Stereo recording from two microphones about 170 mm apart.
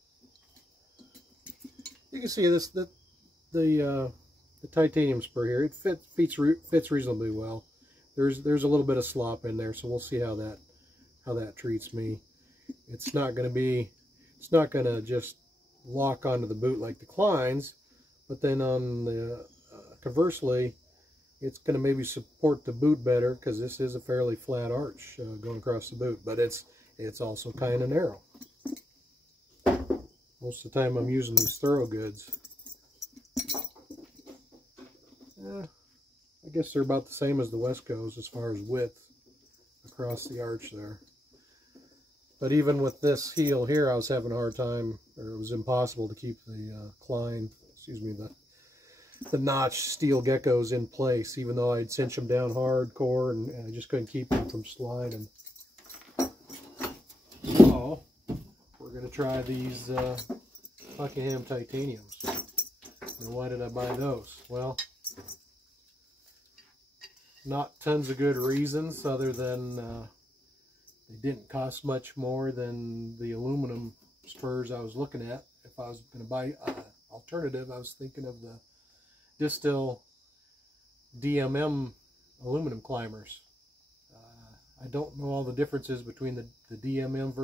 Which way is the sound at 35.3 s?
10° right (ahead or behind).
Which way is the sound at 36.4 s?
10° right (ahead or behind).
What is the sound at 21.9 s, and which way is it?
Speech, 15° right (ahead or behind).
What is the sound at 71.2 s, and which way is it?
Speech, 10° right (ahead or behind).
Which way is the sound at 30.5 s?
10° right (ahead or behind).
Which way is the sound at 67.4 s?
15° right (ahead or behind).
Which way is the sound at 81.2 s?
10° right (ahead or behind).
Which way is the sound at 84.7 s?
5° right (ahead or behind).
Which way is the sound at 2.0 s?
20° right (ahead or behind).